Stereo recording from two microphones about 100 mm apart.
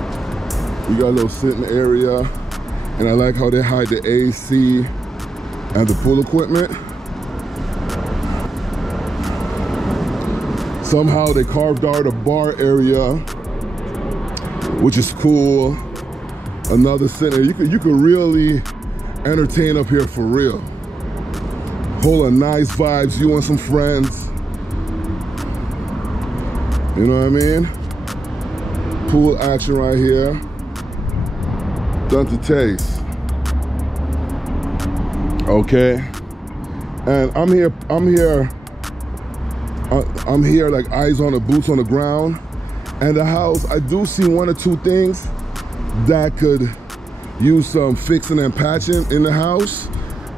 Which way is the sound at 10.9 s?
35° left (ahead or behind).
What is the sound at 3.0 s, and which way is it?
Speech, 30° left (ahead or behind).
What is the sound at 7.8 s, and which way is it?
Vehicle, centre (ahead or behind).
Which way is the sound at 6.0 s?
25° left (ahead or behind).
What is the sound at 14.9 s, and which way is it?
Speech, 30° left (ahead or behind).